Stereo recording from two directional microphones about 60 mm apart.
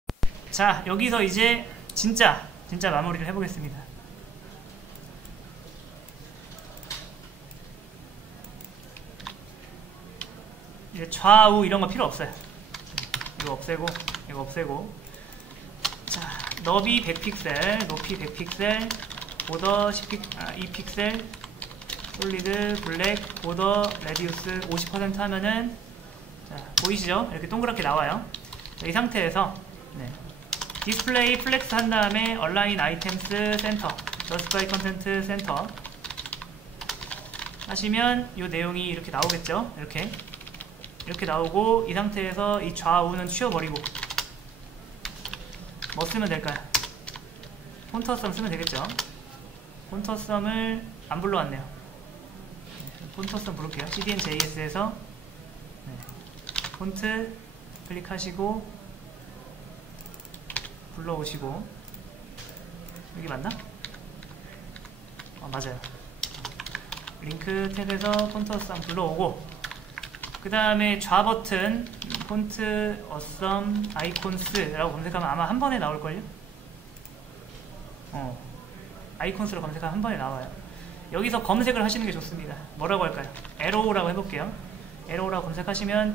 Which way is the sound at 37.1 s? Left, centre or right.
Centre.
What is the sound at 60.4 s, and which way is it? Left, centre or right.
Typing, left.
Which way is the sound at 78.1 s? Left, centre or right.
Left.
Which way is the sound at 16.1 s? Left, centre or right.
Centre.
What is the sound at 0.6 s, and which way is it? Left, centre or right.
Speech, centre.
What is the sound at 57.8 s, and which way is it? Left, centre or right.
Speech, centre.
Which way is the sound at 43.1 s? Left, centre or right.
Left.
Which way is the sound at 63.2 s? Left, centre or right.
Left.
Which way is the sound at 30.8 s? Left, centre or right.
Centre.